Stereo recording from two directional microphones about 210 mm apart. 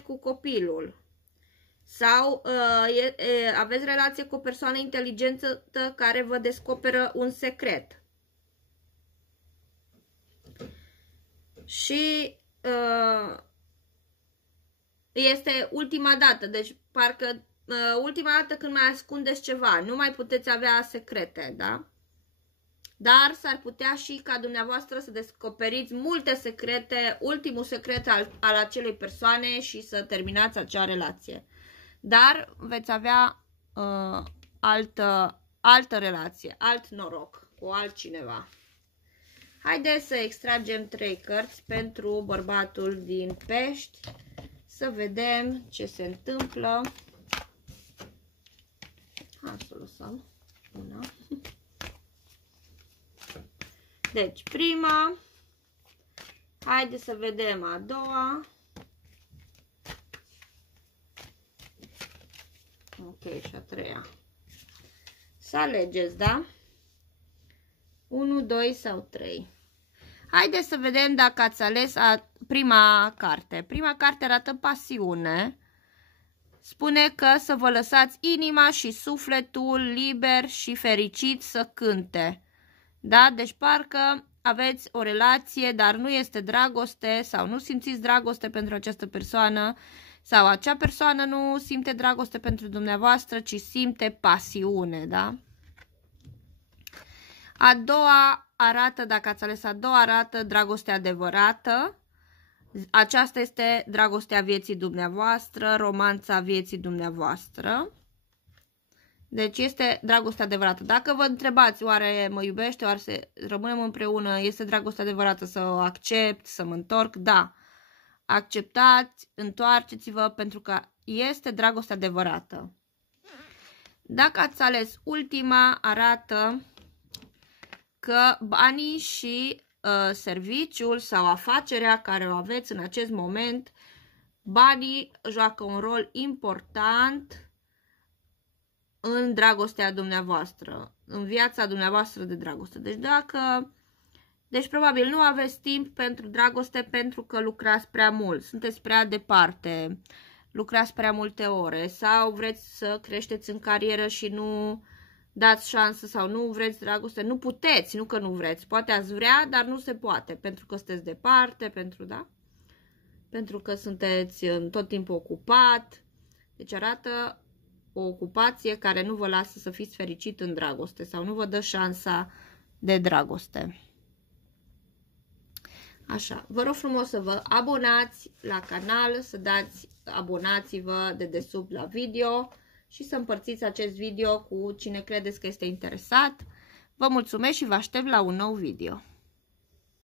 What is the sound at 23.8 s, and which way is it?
Speech, 45° left (ahead or behind).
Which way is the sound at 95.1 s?
50° left (ahead or behind).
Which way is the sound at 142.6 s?
55° left (ahead or behind).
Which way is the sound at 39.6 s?
40° left (ahead or behind).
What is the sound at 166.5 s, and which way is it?
Speech, 45° left (ahead or behind).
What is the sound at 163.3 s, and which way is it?
A woman's voice, 45° left (ahead or behind).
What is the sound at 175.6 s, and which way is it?
Speech, 50° left (ahead or behind).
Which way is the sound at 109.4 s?
50° left (ahead or behind).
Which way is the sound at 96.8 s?
50° left (ahead or behind).